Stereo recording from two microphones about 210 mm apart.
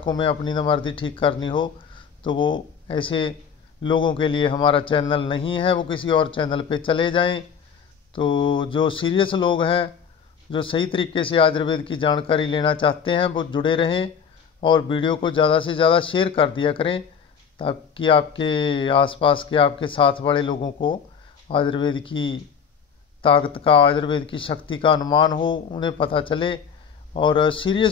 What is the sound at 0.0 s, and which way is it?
Speech, 25° left (ahead or behind).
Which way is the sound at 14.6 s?
25° left (ahead or behind).